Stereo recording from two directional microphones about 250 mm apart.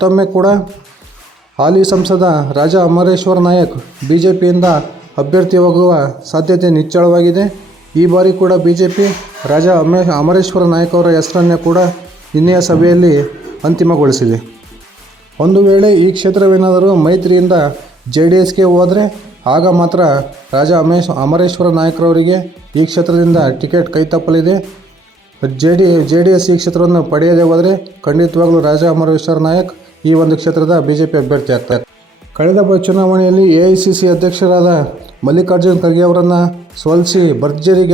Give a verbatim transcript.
ತಮ್ಮೆ ಕೂಡ ಹಾಲಿ ಸಂಸದ Raja Amareshwara Nayak B J ಪಿಯಿಂದ ಅಭ್ಯರ್ಥಿಯಾಗುವ ಸಾಧ್ಯತೆ ನಿಚ್ಚಳವಾಗಿದೆ. ಈ ಬಾರಿ ಕೂಡ B J P Raja ಅಮೇ Amareshwara Nayak ಅವರ ಹೆಸರನ್ನೇ ಕೂಡ ನಿನ್ನೆಯ ಸಭೆಯಲ್ಲಿ ಅಂತಿಮಗೊಳಿಸಿದೆ. ಒಂದು ವೇಳೆ ಈ ಕ್ಷೇತ್ರವೇನಾದರೂ ಮೈತ್ರಿಯಿಂದ ಜೆ ಡಿ ಎಸ್ಗೆ ಹೋದರೆ ಆಗ ಮಾತ್ರ ರಾಜಾ ಅಮೇಶ್ ಅಮರೇಶ್ವರ ನಾಯಕರವರಿಗೆ ಈ ಕ್ಷೇತ್ರದಿಂದ ticket ಕೈತಪ್ಪಲಿದೆ. J D J D S ಈ ಕ್ಷೇತ್ರವನ್ನು ಪಡೆಯದೇ ಹೋದರೆ ಖಂಡಿತವಾಗಲೂ ರಾಜಾ ಅಮರೇಶ್ವರ ನಾಯಕ್ ಈ ಒಂದು ಕ್ಷೇತ್ರದ ಬಿ ಜೆ ಪಿ ಅಭ್ಯರ್ಥಿ ಆಗ್ತಾರೆ. ಕಳೆದ ಚುನಾವಣೆಯಲ್ಲಿ ಎ ಐ ಸಿ ಸಿ ಅಧ್ಯಕ್ಷರಾದ ಮಲ್ಲಿಕಾರ್ಜುನ್ ಖರ್ಗೆ ಅವರನ್ನು ಸೋಲಿಸಿ ಭರ್ಜರಿ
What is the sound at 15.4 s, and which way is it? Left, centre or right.
A man's voice, centre.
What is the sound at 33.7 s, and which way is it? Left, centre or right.
Speech, centre.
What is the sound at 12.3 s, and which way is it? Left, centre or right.
A man's voice, centre.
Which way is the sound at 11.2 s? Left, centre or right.
Centre.